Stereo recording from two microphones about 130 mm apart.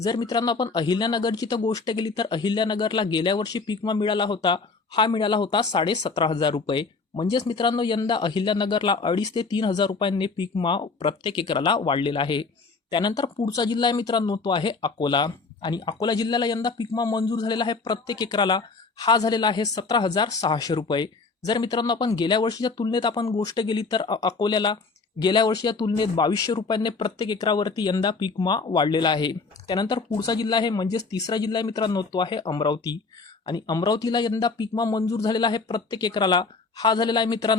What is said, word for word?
जर मित्रांनो आपण अहिल्यानगरची तर गोष्ट केली तर अहिल्यानगरला गेल्या वर्षी पीक विमा मिळाला होता, हा मिळाला होता साडे सतरा हजार रुपये. म्हणजेच मित्रांनो यंदा अहिल्यानगरला अडीच ते तीन हजार रुपयांनी पीक विमा प्रत्येक एकराला वाढलेला आहे. त्यानंतर पुढचा जिल्हा आहे मित्रांनो तो आहे अकोला, आणि अकोला जिल्ह्याला यंदा पीक विमा मंजूर झालेला आहे प्रत्येक एकराला, हा झालेला आहे सतरा हजार सहाशे रुपये. जर मित्रांनो आपण गेल्या वर्षीच्या तुलनेत आपण गोष्ट केली तर अकोल्याला गेल्या वर्षीच्या तुलनेत बावीसशे रुपयांनी प्रत्येक एकरावरती यंदा पीक विमा वाढलेला आहे. त्यानंतर पुढचा जिल्हा आहे म्हणजेच तिसरा जिल्हा आहे मित्रांनो तो आहे अमरावती, आणि अमरावतीला यंदा पीक विमा मंजूर झालेला आहे प्रत्येक एकराला, हा झालेला आहे मित्रांनो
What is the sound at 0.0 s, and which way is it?
Speech, 30° left (ahead or behind).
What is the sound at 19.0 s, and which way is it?
Speech, 35° left (ahead or behind).